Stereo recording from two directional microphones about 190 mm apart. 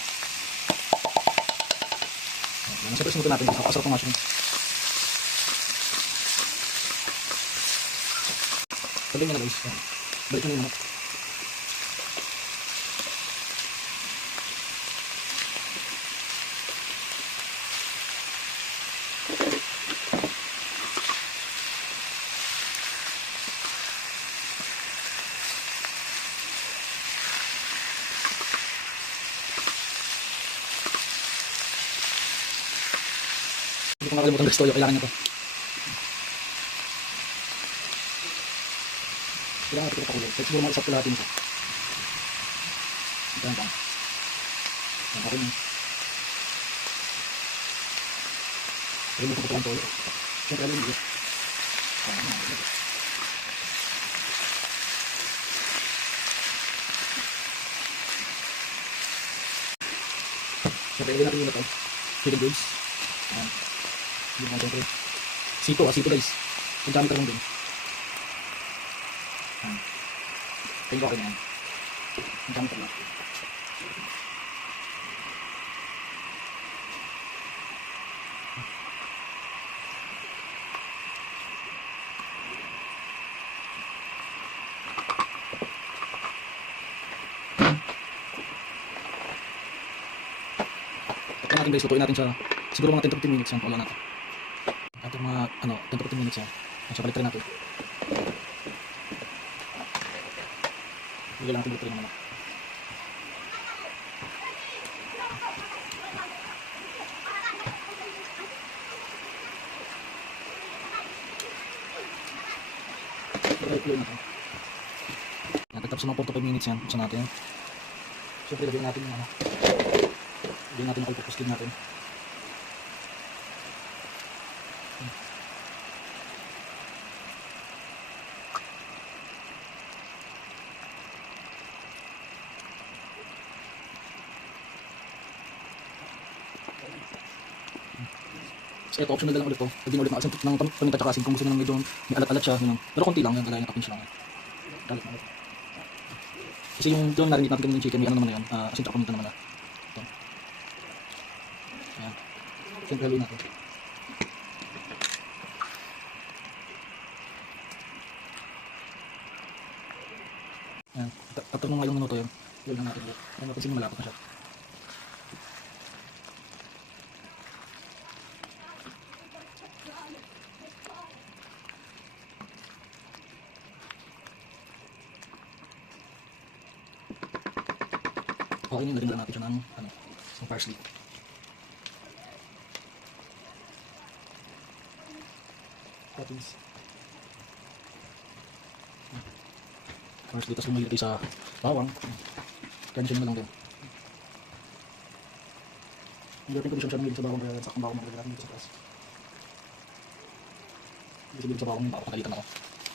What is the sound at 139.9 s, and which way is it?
Speech, 15° left (ahead or behind).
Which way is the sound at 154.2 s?
55° right (ahead or behind).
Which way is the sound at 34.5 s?
25° left (ahead or behind).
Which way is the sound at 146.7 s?
30° left (ahead or behind).